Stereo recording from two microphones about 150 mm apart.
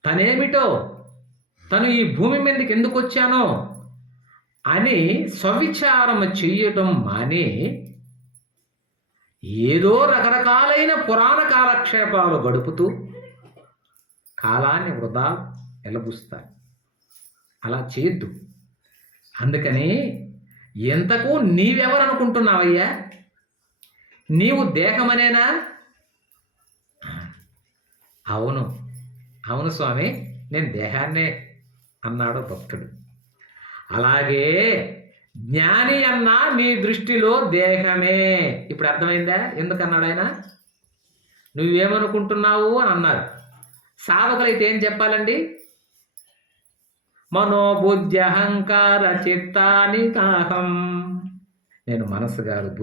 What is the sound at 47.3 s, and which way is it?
Speech, 40° right (ahead or behind).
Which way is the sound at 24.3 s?
40° right (ahead or behind).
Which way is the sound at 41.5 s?
35° right (ahead or behind).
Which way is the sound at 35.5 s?
40° right (ahead or behind).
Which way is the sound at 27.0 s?
40° right (ahead or behind).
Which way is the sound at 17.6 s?
40° right (ahead or behind).